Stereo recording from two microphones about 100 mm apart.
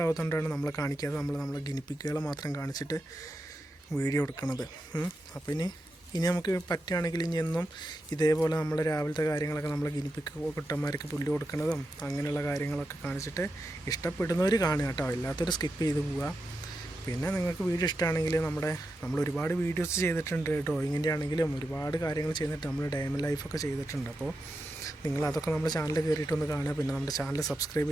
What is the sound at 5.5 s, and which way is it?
Speech, 40° left (ahead or behind).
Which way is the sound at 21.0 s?
40° left (ahead or behind).